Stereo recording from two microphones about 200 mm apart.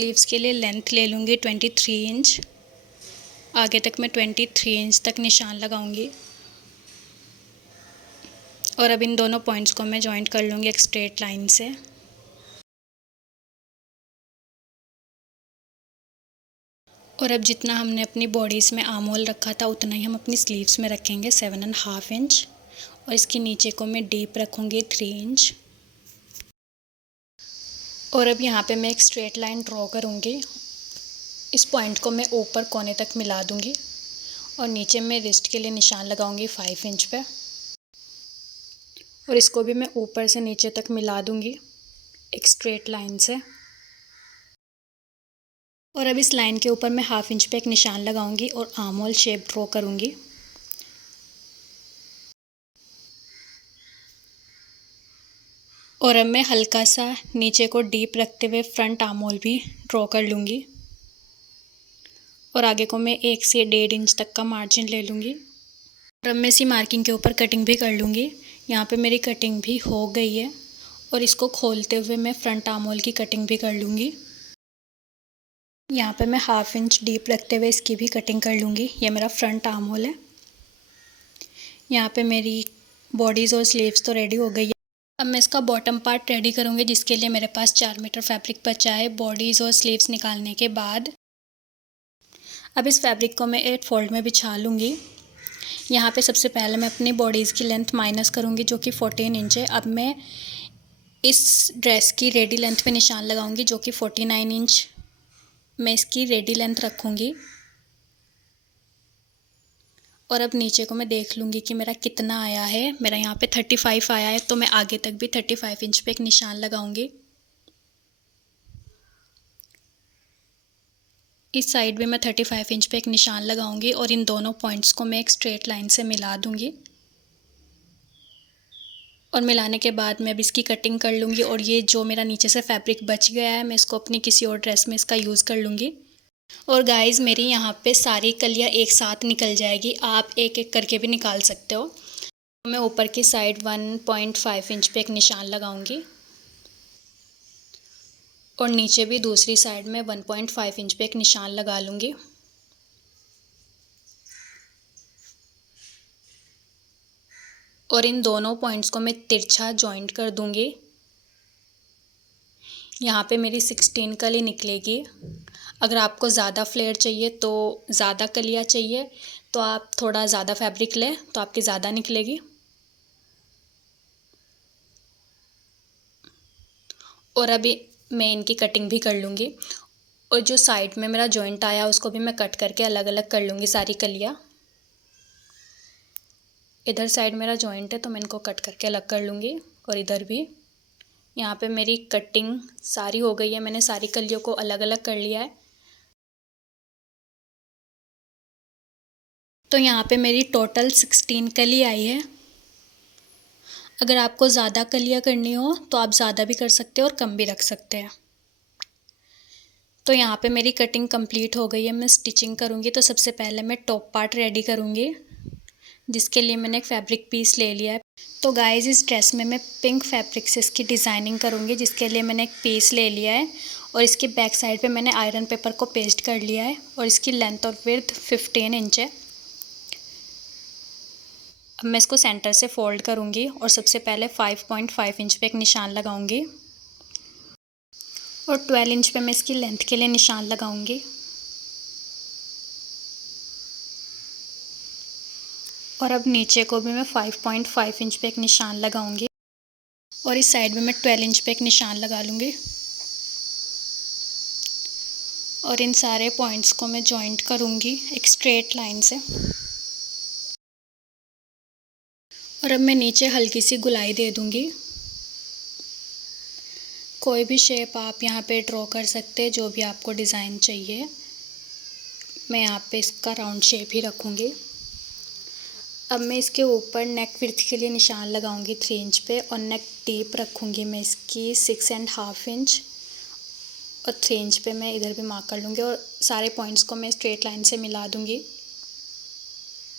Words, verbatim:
Sleeves के लिए length ले लूँगी ट्वेंटी थ्री इंच। आगे तक मैं ट्वेंटी थ्री इंच तक निशान लगाऊंगी और अब इन दोनों पॉइंट्स को मैं जॉइंट कर लूँगी एक स्ट्रेट लाइन से। और अब जितना हमने अपनी बॉडीज़ में आर्म होल रखा था उतना ही हम अपनी स्लीव्स में रखेंगे सेवन एंड हाफ इंच और इसके नीचे को मैं डीप रखूँगी थ्री इंच। और अब यहाँ पे मैं एक स्ट्रेट लाइन ड्रॉ करूँगी। इस पॉइंट को मैं ऊपर कोने तक मिला दूँगी और नीचे मैं रिस्ट के लिए निशान लगाऊँगी फाइव इंच पे और इसको भी मैं ऊपर से नीचे तक मिला दूँगी एक स्ट्रेट लाइन से। और अब इस लाइन के ऊपर मैं हाफ इंच पे एक निशान लगाऊंगी और आर्म होल शेप ड्रॉ करूंगी। और अब मैं हल्का सा नीचे को डीप रखते हुए फ्रंट आर्म होल भी ड्रॉ कर लूँगी और आगे को मैं एक से डेढ़ इंच तक का मार्जिन ले लूँगी। और अब मैं इसी मार्किंग के ऊपर कटिंग भी कर लूँगी। यहाँ पे मेरी कटिंग भी हो गई है और इसको खोलते हुए मैं फ्रंट आर्म होल की कटिंग भी कर लूँगी। यहाँ पे मैं हाफ इंच डीप रखते हुए इसकी भी कटिंग कर लूँगी। ये मेरा फ्रंट आर्म होल है। यहाँ पे मेरी बॉडीज़ और स्लीव्स तो रेडी हो गई है। अब मैं इसका बॉटम पार्ट रेडी करूँगी जिसके लिए मेरे पास चार मीटर फैब्रिक बचा है बॉडीज़ और स्लीव्स निकालने के बाद। अब इस फैब्रिक को मैं एट फोल्ड में बिछा लूँगी। यहाँ पे सबसे पहले मैं अपनी बॉडीज़ की लेंथ माइनस करूँगी जो कि फोर्टीन इंच है। अब मैं इस ड्रेस की रेडी लेंथ पे निशान लगाऊँगी जो कि फोर्टी नाइन इंच मैं इसकी रेडी लेंथ रखूँगी। और अब नीचे को मैं देख लूँगी कि मेरा कितना आया है। मेरा यहाँ पे थर्टी फाइव आया है तो मैं आगे तक भी थर्टी फाइव इंच पे एक निशान लगाऊँगी। इस साइड भी मैं थर्टी फाइव इंच पे एक निशान लगाऊँगी और इन दोनों पॉइंट्स को मैं एक स्ट्रेट लाइन से मिला दूँगी। और मिलाने के बाद मैं अब इसकी कटिंग कर लूँगी और ये जो मेरा नीचे से फैब्रिक बच गया है मैं इसको अपनी किसी और ड्रेस में इसका यूज़ कर लूँगी। और गाइस मेरी यहाँ पे सारी कलियाँ एक साथ निकल जाएगी। आप एक एक करके भी निकाल सकते हो। मैं ऊपर की side one point five inch पे एक निशान लगाऊँगी और नीचे भी दूसरी साइड में वन पॉइंट फाइव इंच पे एक निशान लगा लूँगी। और इन दोनों पॉइंट्स को मैं तिरछा जॉइंट कर दूंगी। यहाँ पे मेरी सिक्सटीन कली निकलेगी। अगर आपको ज़्यादा फ्लेयर चाहिए तो ज़्यादा कलियाँ चाहिए तो आप थोड़ा ज़्यादा फैब्रिक लें तो आपकी ज़्यादा निकलेगी। और अभी मैं इनकी कटिंग भी कर लूँगी और जो साइड में मेरा जॉइंट आया उसको भी मैं कट करके अलग अलग कर लूँगी सारी कलियाँ। इधर साइड मेरा जॉइंट है तो मैं इनको कट करके अलग कर लूँगी और इधर भी। यहाँ पे मेरी कटिंग सारी हो गई है। मैंने सारी कलियों को अलग अलग कर लिया है। तो यहाँ पे मेरी टोटल सिक्सटीन कली आई है। अगर आपको ज़्यादा कलियाँ करनी हो तो आप ज़्यादा भी कर सकते हो और कम भी रख सकते हैं। तो यहाँ पे मेरी कटिंग कंप्लीट हो गई है। मैं स्टिचिंग करूँगी तो सबसे पहले मैं टॉप पार्ट रेडी करूँगी जिसके लिए मैंने एक फैब्रिक पीस ले लिया है। तो गाइस इस ड्रेस में मैं पिंक फैब्रिक से इसकी डिज़ाइनिंग करूँगी जिसके लिए मैंने एक पीस ले लिया है और इसके बैक साइड पे मैंने आयरन पेपर को पेस्ट कर लिया है और इसकी लेंथ और विड्थ फिफ्टीन इंच है। अब मैं इसको सेंटर से फोल्ड करूँगी और सबसे पहले फाइव पॉइंट फाइव इंच पे एक निशान लगाऊँगी और ट्वेल्व इंच पे मैं इसकी लेंथ के लिए निशान लगाऊँगी। और अब नीचे को भी मैं फाइव पॉइंट फाइव इंच पे एक निशान लगाऊंगी और इस साइड में मैं ट्वेल्व इंच पे एक निशान लगा लूँगी और इन सारे पॉइंट्स को मैं जॉइंट करूँगी एक स्ट्रेट लाइन से। और अब मैं नीचे हल्की सी गुलाई दे दूँगी। कोई भी शेप आप यहाँ पे ड्रॉ कर सकते हैं जो भी आपको डिज़ाइन चाहिए। मैं यहाँ पे इसका राउंड शेप ही रखूँगी। अब मैं इसके ऊपर नेक विड्थ के लिए निशान लगाऊंगी थ्री इंच पे और नेक डीप रखूँगी मैं इसकी सिक्स एंड हाफ इंच और थ्री इंच पे मैं इधर भी मार्क कर लूँगी और सारे पॉइंट्स को मैं स्ट्रेट लाइन से मिला दूँगी।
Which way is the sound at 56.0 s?
30° right (ahead or behind).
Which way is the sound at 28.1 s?
30° right (ahead or behind).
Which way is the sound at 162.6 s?
20° right (ahead or behind).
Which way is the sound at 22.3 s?
30° right (ahead or behind).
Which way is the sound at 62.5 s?
25° right (ahead or behind).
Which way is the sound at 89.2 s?
30° right (ahead or behind).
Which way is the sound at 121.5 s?
35° right (ahead or behind).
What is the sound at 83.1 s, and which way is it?
Speech, 30° right (ahead or behind).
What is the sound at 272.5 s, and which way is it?
Speech, 25° right (ahead or behind).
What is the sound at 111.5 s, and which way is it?
Speech, 25° right (ahead or behind).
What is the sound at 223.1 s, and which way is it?
Speech, 25° right (ahead or behind).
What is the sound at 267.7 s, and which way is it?
Speech, 25° right (ahead or behind).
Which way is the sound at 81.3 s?
30° right (ahead or behind).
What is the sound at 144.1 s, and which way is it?
Speech, 25° right (ahead or behind).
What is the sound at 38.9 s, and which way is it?
A woman's voice, 20° right (ahead or behind).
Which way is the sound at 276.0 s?
10° right (ahead or behind).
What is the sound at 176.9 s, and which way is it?
Whispering, 20° right (ahead or behind).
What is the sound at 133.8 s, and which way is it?
A woman's voice, 35° right (ahead or behind).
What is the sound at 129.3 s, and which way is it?
Speech, 30° right (ahead or behind).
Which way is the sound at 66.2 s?
45° right (ahead or behind).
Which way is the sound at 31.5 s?
25° right (ahead or behind).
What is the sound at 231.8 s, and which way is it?
Speech, 20° right (ahead or behind).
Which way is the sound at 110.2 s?
20° right (ahead or behind).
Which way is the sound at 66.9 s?
45° right (ahead or behind).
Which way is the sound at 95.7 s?
25° right (ahead or behind).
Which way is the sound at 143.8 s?
15° right (ahead or behind).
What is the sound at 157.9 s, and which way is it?
A woman's voice, 20° right (ahead or behind).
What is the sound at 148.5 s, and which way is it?
Speech, 20° right (ahead or behind).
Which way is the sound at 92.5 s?
15° right (ahead or behind).